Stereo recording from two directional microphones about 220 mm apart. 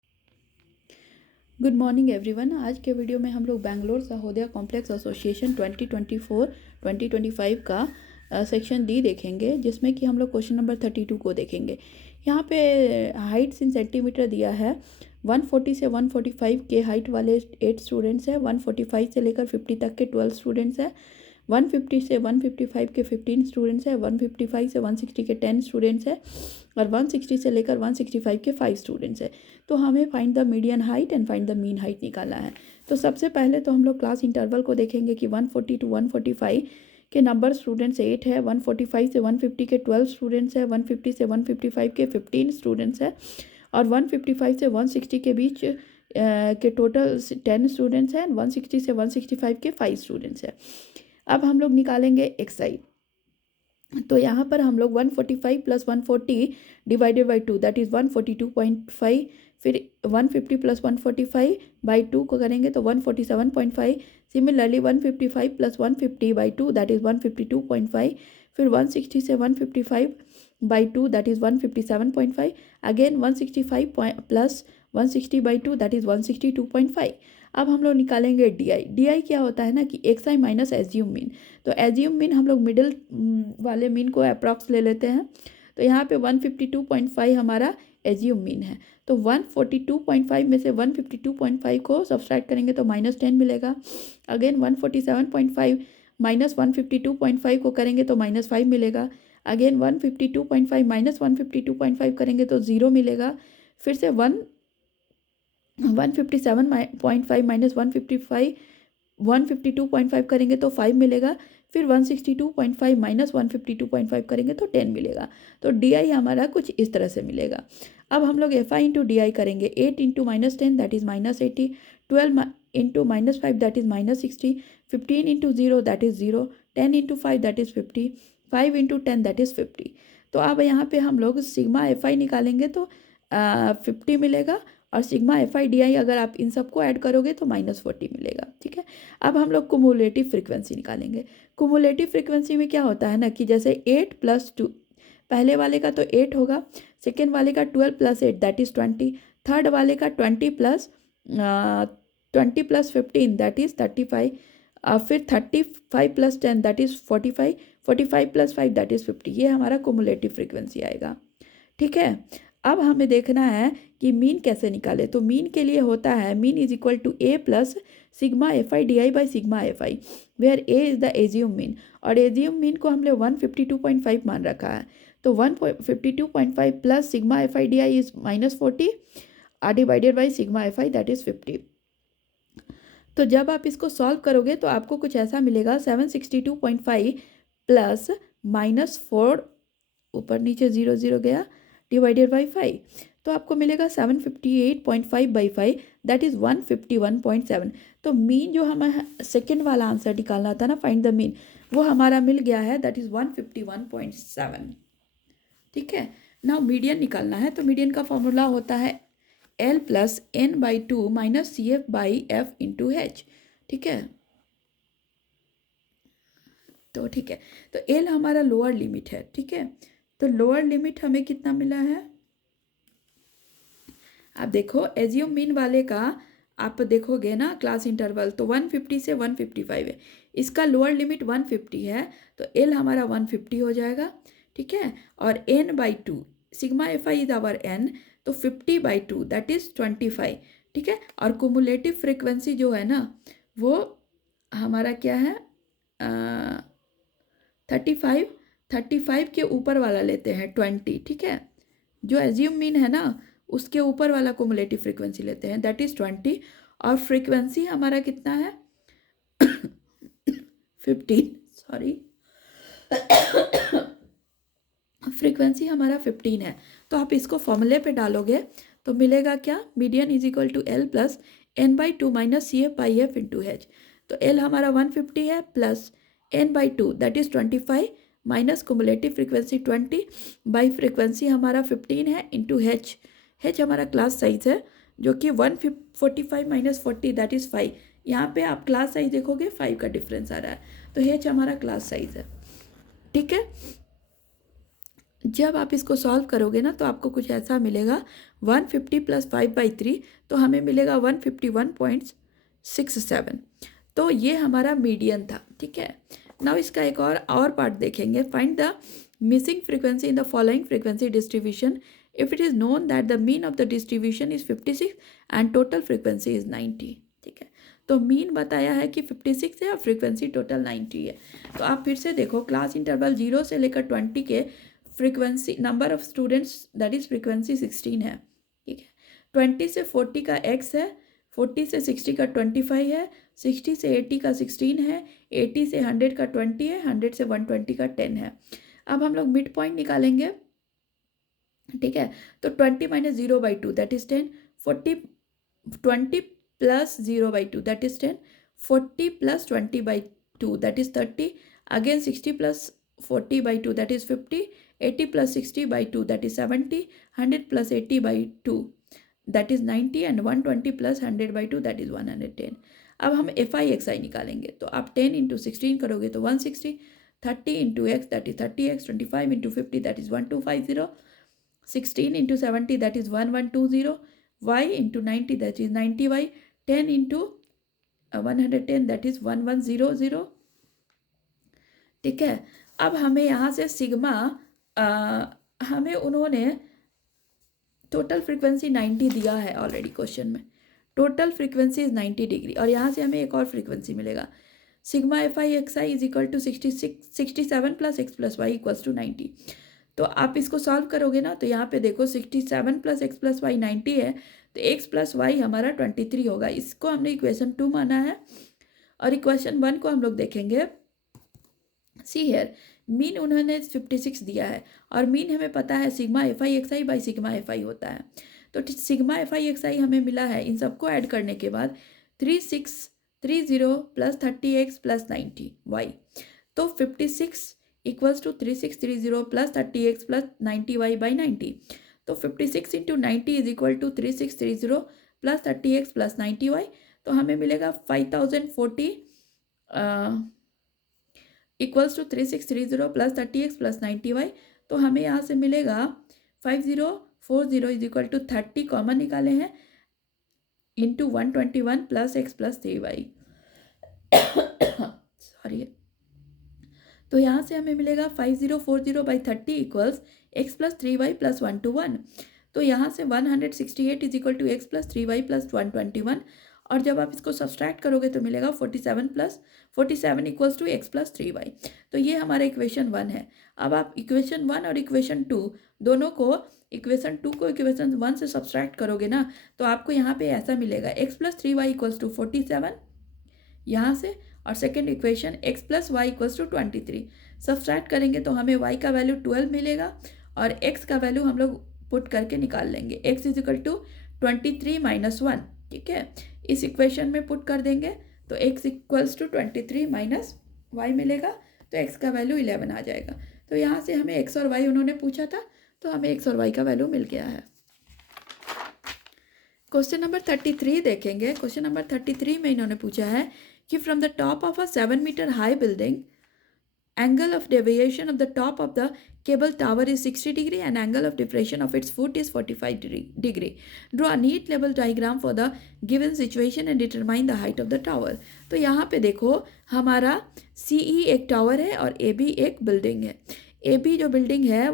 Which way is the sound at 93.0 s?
35° left (ahead or behind).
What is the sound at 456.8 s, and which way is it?
A woman's voice, 45° left (ahead or behind).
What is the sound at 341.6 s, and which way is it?
Speech, 45° left (ahead or behind).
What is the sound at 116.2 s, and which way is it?
Speech, 35° left (ahead or behind).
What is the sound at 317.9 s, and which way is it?
Speech, 50° left (ahead or behind).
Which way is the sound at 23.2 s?
30° left (ahead or behind).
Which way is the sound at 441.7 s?
45° left (ahead or behind).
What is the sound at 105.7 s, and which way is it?
Speech, 35° left (ahead or behind).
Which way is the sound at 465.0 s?
50° left (ahead or behind).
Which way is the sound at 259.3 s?
50° left (ahead or behind).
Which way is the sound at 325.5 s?
45° left (ahead or behind).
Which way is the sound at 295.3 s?
50° left (ahead or behind).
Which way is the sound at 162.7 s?
35° left (ahead or behind).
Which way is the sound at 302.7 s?
50° left (ahead or behind).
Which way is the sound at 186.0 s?
35° left (ahead or behind).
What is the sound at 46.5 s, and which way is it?
Speech, 35° left (ahead or behind).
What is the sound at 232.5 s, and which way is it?
Speech, 50° left (ahead or behind).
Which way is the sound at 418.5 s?
45° left (ahead or behind).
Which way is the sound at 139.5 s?
30° left (ahead or behind).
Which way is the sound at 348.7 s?
45° left (ahead or behind).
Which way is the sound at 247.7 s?
45° left (ahead or behind).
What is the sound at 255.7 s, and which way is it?
Speech, 45° left (ahead or behind).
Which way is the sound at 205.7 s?
45° left (ahead or behind).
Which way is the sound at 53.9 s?
35° left (ahead or behind).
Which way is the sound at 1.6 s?
35° left (ahead or behind).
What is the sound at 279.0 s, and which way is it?
Speech, 45° left (ahead or behind).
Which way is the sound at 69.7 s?
35° left (ahead or behind).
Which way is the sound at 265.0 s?
45° left (ahead or behind).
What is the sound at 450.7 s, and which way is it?
A woman's voice, 45° left (ahead or behind).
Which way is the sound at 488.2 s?
45° left (ahead or behind).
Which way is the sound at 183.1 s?
35° left (ahead or behind).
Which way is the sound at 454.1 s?
45° left (ahead or behind).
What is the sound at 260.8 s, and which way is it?
Speech, 45° left (ahead or behind).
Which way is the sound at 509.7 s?
45° left (ahead or behind).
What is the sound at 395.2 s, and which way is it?
Speech, 45° left (ahead or behind).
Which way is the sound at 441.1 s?
45° left (ahead or behind).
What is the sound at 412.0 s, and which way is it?
Speech, 45° left (ahead or behind).